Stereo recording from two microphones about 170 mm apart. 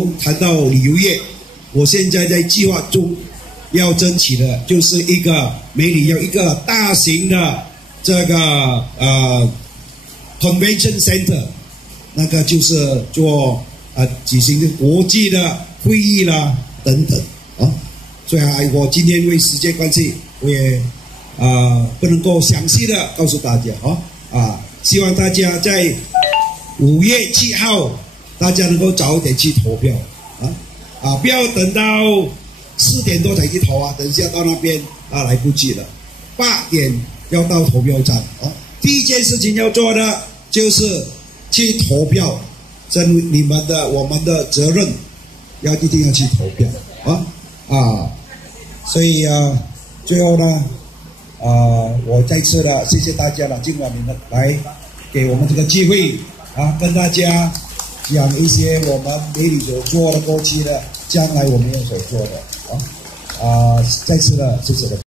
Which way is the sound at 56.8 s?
25° left (ahead or behind).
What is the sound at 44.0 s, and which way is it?
Speech, centre (ahead or behind).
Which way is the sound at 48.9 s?
15° left (ahead or behind).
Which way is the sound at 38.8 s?
Centre (ahead or behind).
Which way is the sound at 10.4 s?
Centre (ahead or behind).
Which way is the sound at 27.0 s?
Centre (ahead or behind).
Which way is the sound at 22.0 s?
Centre (ahead or behind).